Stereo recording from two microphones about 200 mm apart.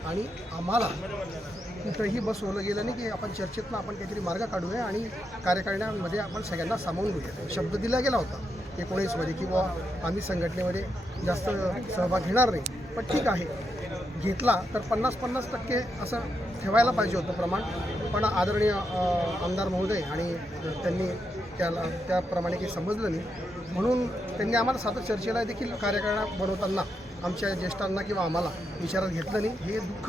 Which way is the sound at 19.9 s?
15° right (ahead or behind).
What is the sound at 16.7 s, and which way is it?
Speech, 5° right (ahead or behind).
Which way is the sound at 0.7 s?
30° right (ahead or behind).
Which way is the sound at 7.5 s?
15° left (ahead or behind).